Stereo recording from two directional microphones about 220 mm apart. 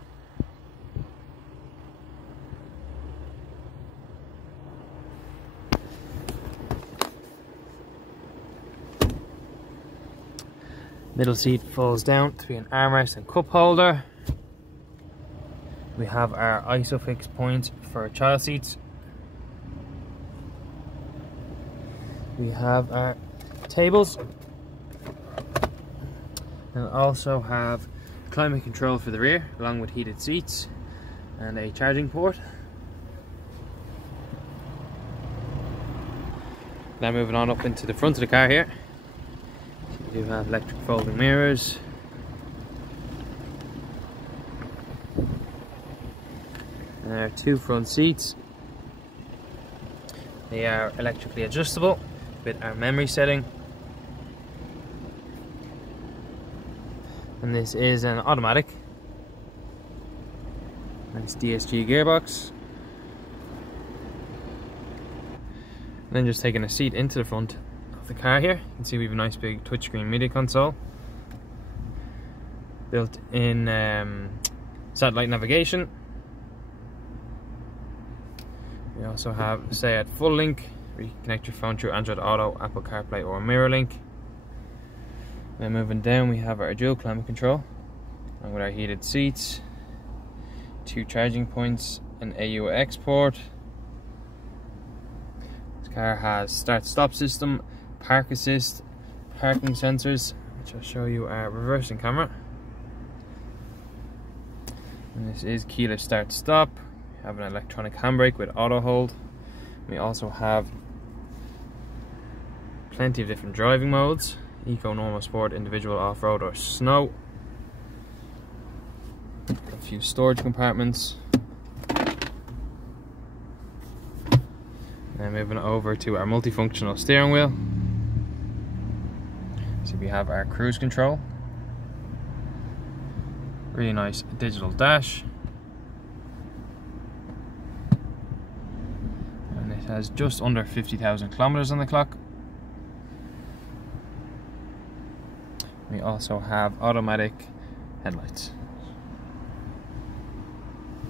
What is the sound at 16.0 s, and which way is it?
Speech, 10° right (ahead or behind).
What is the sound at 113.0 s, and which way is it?
Speech, 10° left (ahead or behind).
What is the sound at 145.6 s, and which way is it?
Speech, 15° right (ahead or behind).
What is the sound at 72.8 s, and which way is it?
Speech, 10° left (ahead or behind).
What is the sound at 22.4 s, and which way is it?
Speech, 20° left (ahead or behind).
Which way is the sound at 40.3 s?
5° left (ahead or behind).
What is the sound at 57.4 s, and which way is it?
Speech, 15° left (ahead or behind).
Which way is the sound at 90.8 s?
5° left (ahead or behind).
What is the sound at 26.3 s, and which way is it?
Speech, 15° left (ahead or behind).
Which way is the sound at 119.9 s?
20° right (ahead or behind).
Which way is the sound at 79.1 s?
10° left (ahead or behind).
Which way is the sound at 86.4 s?
10° left (ahead or behind).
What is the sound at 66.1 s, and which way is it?
Speech, 5° left (ahead or behind).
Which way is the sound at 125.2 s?
Centre (ahead or behind).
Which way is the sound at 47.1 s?
15° right (ahead or behind).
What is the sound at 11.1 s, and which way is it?
Speech, 5° left (ahead or behind).